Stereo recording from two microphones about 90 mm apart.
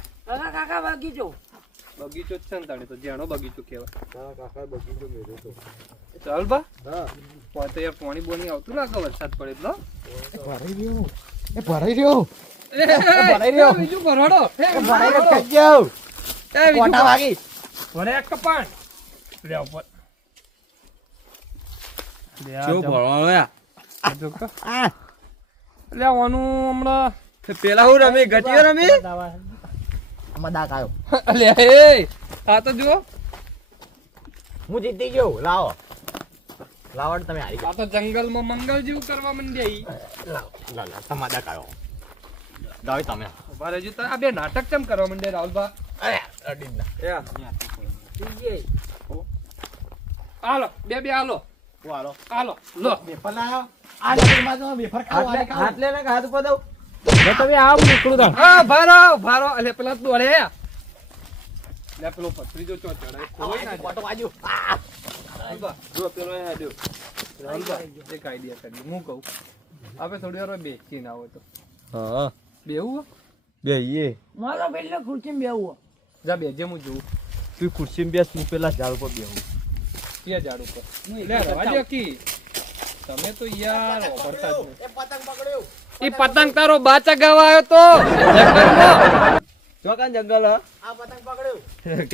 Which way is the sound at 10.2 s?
25° left (ahead or behind).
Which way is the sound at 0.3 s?
35° right (ahead or behind).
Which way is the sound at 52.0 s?
5° right (ahead or behind).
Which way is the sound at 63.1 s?
25° left (ahead or behind).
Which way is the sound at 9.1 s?
15° left (ahead or behind).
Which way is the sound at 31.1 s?
50° right (ahead or behind).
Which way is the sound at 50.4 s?
5° right (ahead or behind).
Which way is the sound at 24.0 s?
25° left (ahead or behind).